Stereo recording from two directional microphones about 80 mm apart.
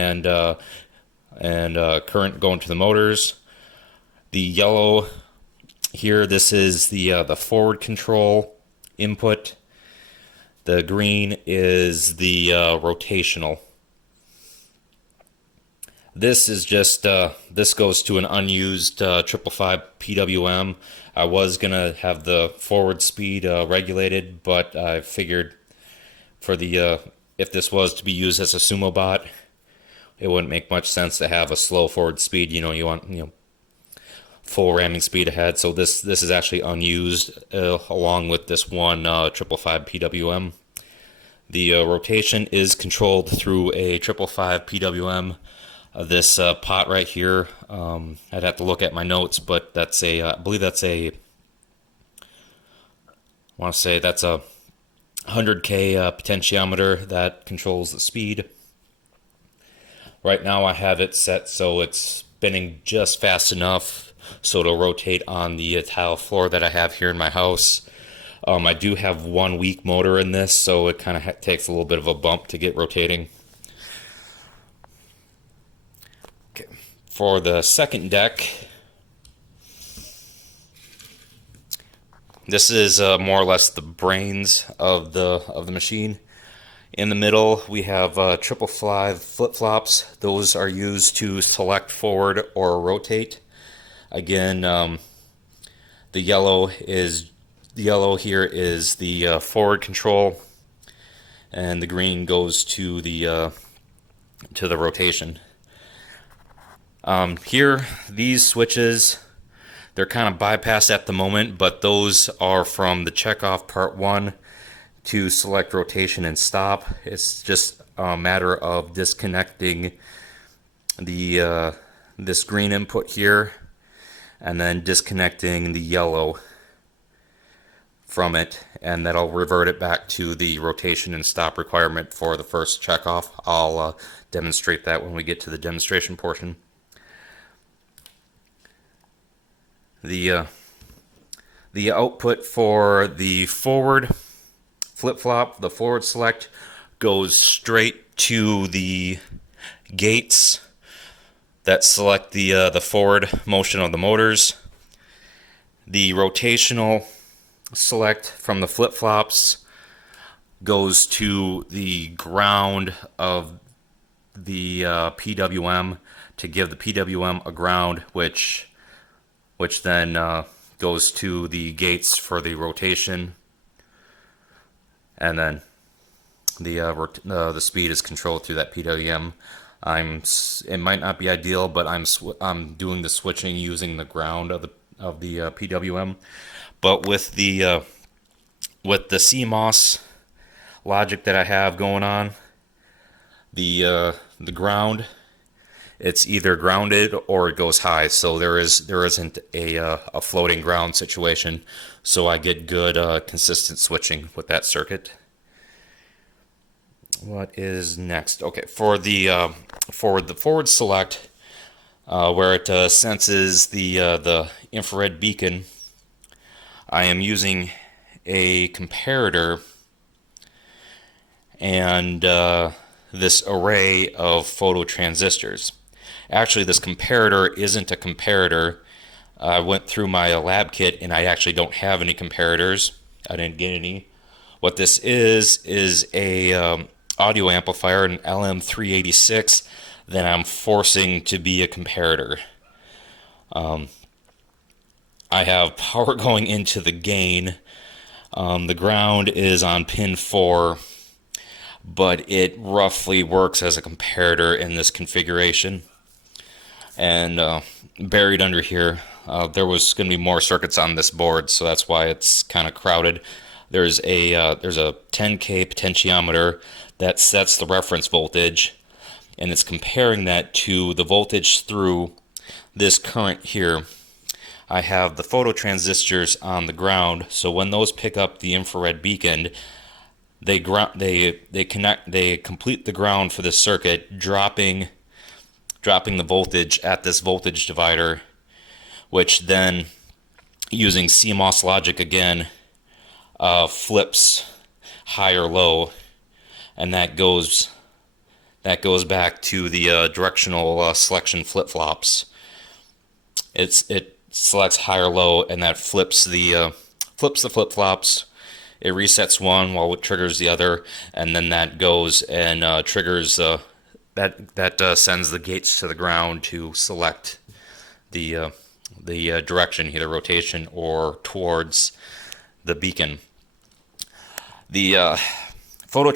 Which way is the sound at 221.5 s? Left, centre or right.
Left.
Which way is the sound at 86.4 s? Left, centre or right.
Left.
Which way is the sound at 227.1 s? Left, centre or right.
Left.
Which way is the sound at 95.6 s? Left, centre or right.
Left.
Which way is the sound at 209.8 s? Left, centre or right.
Left.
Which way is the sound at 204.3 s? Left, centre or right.
Right.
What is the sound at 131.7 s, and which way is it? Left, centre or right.
Speech, right.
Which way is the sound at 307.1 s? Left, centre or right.
Left.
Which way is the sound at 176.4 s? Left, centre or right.
Right.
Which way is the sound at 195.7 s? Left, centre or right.
Right.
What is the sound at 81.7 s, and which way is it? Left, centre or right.
Biting, left.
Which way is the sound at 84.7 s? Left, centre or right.
Left.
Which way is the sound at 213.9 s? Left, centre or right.
Left.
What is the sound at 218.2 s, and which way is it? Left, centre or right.
Speech, left.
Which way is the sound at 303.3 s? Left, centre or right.
Left.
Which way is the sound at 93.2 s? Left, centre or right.
Left.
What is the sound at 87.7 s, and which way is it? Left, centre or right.
Speech, left.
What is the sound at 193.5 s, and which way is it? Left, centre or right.
Speech, right.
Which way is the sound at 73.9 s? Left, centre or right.
Left.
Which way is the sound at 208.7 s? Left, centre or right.
Centre.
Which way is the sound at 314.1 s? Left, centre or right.
Left.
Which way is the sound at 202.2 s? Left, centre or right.
Right.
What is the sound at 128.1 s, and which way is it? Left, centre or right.
Speech, right.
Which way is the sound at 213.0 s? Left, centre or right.
Left.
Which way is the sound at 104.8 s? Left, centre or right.
Left.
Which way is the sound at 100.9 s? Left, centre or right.
Left.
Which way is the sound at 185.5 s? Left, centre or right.
Right.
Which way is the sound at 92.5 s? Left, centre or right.
Left.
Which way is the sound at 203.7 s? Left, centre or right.
Right.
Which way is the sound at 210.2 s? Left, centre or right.
Left.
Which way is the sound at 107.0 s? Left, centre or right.
Centre.